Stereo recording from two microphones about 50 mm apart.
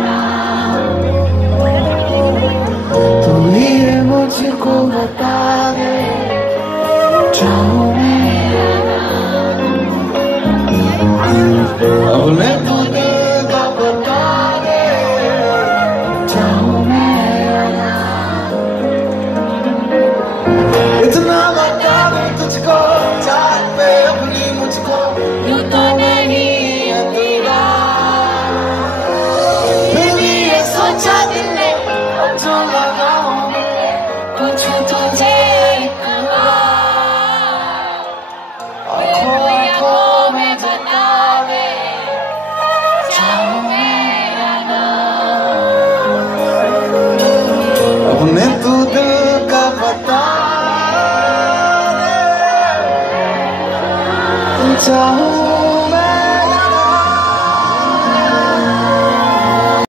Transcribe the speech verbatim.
तू ही मुझको बता दे चाहूं मैं तो देगा बता दे चाहूं मैं इतना बता दूं तुझको चाहत पे अपनी मुझको यूं तो नहीं अकेला फिर भी ये सोचा दिल ने जो लगाऊं कुछ तुझे आँखों आँखों में बता दे अपने तू दिल का बता दे चाहूं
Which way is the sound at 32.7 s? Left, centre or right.
Left.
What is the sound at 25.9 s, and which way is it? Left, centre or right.
Music, left.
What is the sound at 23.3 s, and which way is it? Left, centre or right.
Music, left.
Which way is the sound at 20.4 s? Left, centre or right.
Centre.